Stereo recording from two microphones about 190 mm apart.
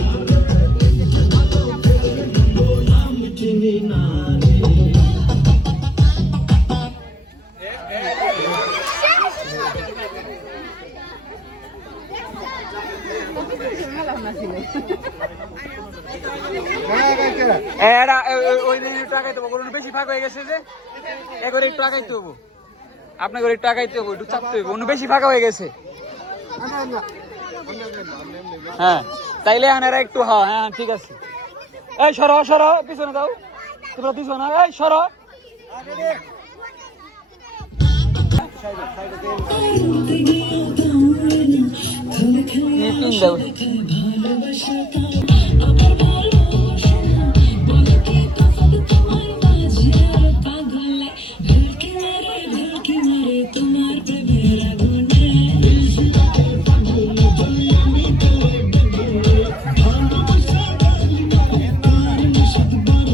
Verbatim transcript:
বেশি ফাঁক হয়ে গেছে যে একবার একটু আগাইতে হবো, আপনাকে একটু আগাইতে হবো, একটু চাপতে হবো, অন্য বেশি ফাঁকা হয়ে গেছে। হ্যাঁ তাইলে আনারা একটু হ্যাঁ হ্যাঁ ঠিক আছে। এই সরো সরো পিছনে দাও, তোমরা দিছো না, এই সরো।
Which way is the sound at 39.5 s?
45° left (ahead or behind).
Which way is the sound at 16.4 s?
60° right (ahead or behind).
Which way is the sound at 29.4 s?
25° right (ahead or behind).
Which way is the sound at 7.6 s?
50° right (ahead or behind).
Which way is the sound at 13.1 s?
60° right (ahead or behind).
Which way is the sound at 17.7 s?
15° right (ahead or behind).